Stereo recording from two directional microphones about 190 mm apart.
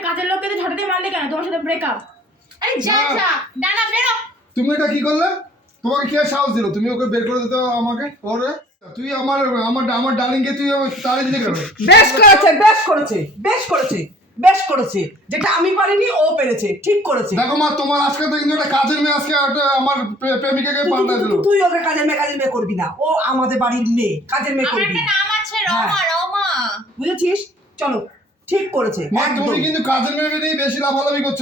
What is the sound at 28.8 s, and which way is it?
A man's voice, 15° right (ahead or behind).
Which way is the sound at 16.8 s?
15° right (ahead or behind).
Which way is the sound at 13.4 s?
5° right (ahead or behind).